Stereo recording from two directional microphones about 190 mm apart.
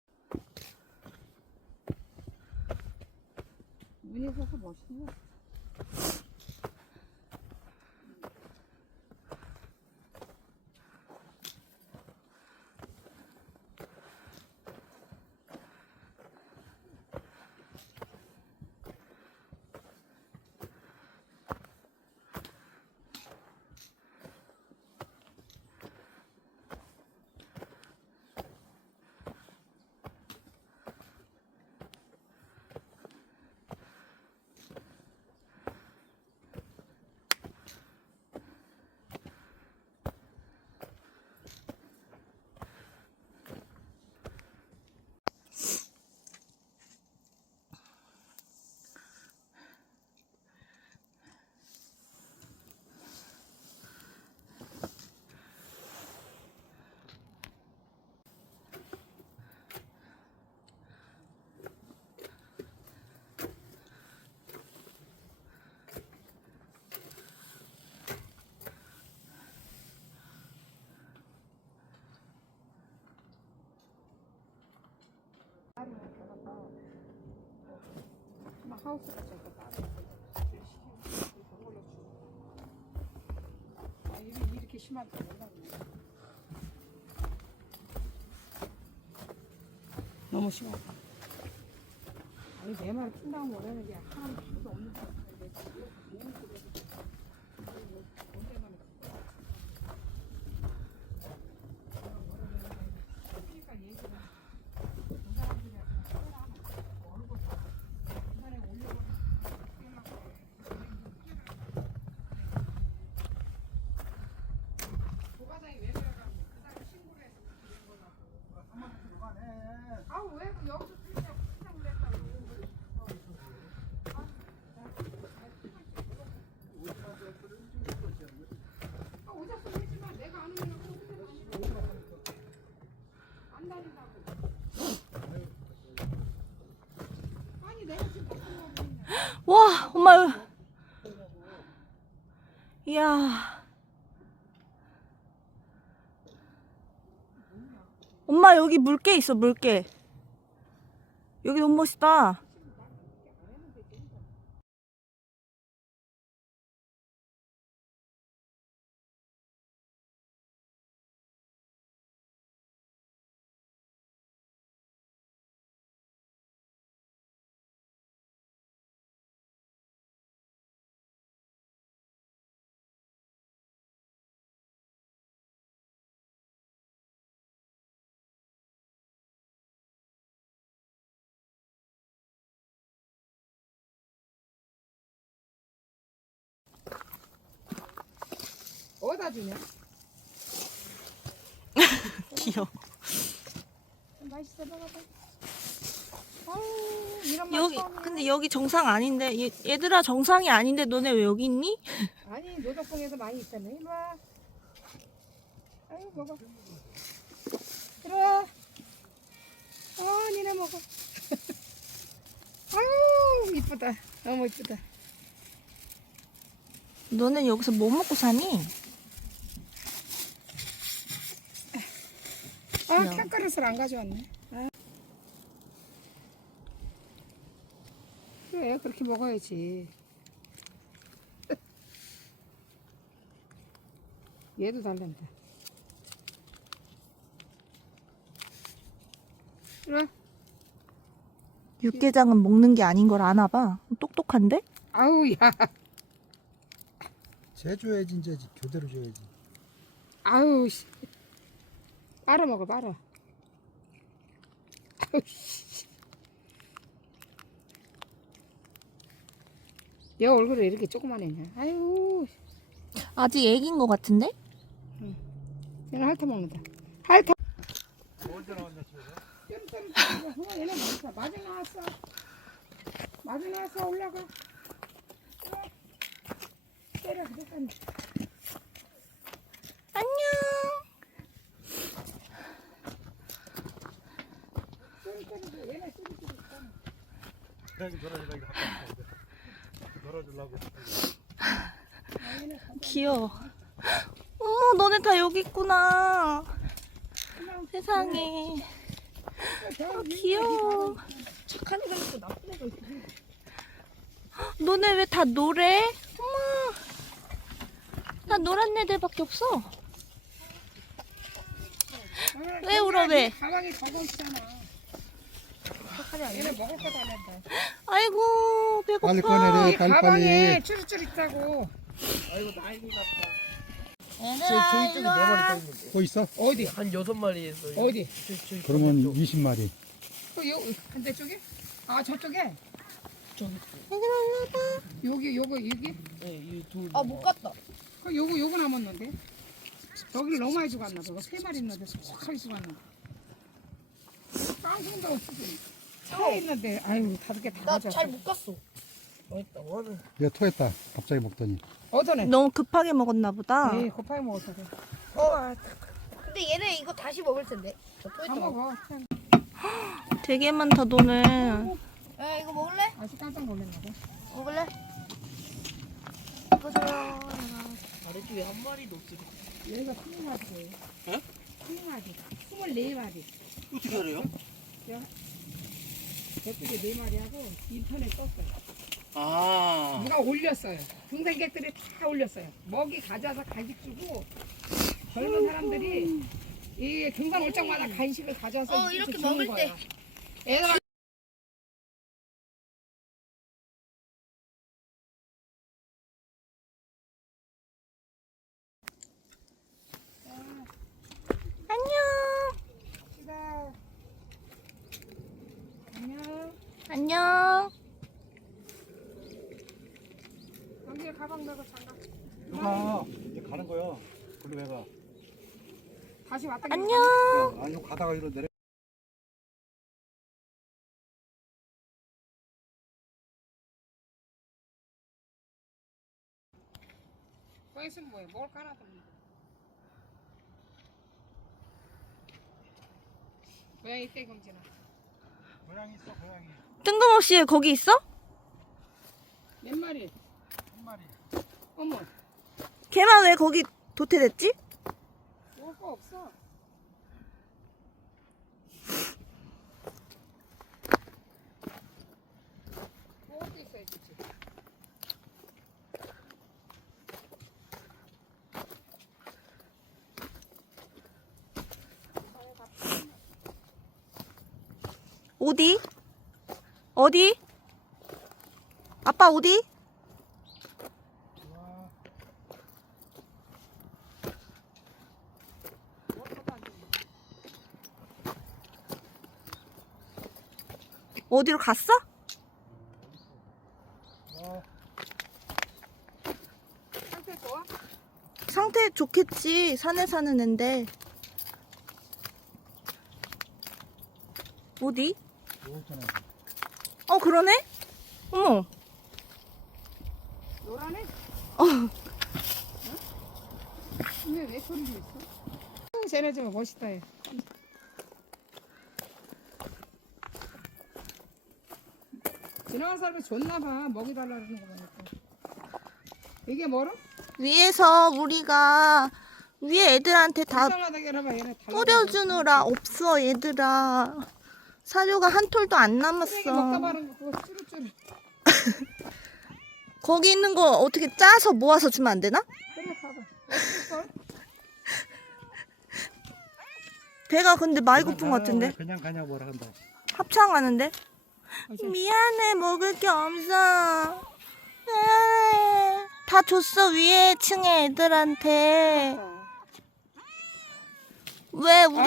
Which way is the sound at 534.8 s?
20° right (ahead or behind).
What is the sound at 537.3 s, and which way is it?
Speech, 15° right (ahead or behind).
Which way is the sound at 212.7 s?
45° right (ahead or behind).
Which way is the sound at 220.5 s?
70° right (ahead or behind).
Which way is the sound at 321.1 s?
70° right (ahead or behind).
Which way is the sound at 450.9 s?
5° left (ahead or behind).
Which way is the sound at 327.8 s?
55° left (ahead or behind).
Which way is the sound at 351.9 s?
35° left (ahead or behind).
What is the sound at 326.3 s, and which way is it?
Speech, 55° left (ahead or behind).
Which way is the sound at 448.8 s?
15° right (ahead or behind).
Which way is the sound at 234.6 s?
45° left (ahead or behind).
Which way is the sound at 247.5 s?
60° left (ahead or behind).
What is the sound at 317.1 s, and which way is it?
Speech, centre (ahead or behind).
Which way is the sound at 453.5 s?
25° left (ahead or behind).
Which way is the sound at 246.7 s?
60° left (ahead or behind).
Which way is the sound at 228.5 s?
60° left (ahead or behind).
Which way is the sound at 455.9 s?
15° left (ahead or behind).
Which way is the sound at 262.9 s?
25° right (ahead or behind).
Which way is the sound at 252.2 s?
45° left (ahead or behind).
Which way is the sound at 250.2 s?
60° left (ahead or behind).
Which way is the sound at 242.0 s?
15° right (ahead or behind).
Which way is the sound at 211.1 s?
45° right (ahead or behind).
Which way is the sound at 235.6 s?
10° left (ahead or behind).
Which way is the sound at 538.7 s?
50° left (ahead or behind).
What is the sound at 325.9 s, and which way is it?
Speech, 65° left (ahead or behind).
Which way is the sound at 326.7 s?
5° left (ahead or behind).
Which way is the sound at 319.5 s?
70° right (ahead or behind).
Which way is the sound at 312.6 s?
Centre (ahead or behind).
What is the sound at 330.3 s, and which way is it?
Speech, 55° left (ahead or behind).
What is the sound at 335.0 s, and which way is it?
Speech, 55° left (ahead or behind).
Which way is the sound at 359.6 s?
5° right (ahead or behind).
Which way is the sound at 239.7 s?
60° left (ahead or behind).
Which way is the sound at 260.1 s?
50° left (ahead or behind).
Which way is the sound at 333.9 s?
20° right (ahead or behind).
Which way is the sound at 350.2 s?
55° left (ahead or behind).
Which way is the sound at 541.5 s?
15° right (ahead or behind).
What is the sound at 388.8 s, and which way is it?
Speech, 75° right (ahead or behind).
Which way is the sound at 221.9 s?
65° right (ahead or behind).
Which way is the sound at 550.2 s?
25° right (ahead or behind).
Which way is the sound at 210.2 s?
45° right (ahead or behind).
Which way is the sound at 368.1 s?
45° left (ahead or behind).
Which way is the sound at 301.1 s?
65° right (ahead or behind).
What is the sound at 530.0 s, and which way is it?
A woman's voice, 20° right (ahead or behind).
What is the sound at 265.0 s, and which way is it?
Speech, 50° left (ahead or behind).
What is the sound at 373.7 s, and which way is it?
Speech, 40° right (ahead or behind).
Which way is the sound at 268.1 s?
5° left (ahead or behind).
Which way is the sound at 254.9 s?
50° left (ahead or behind).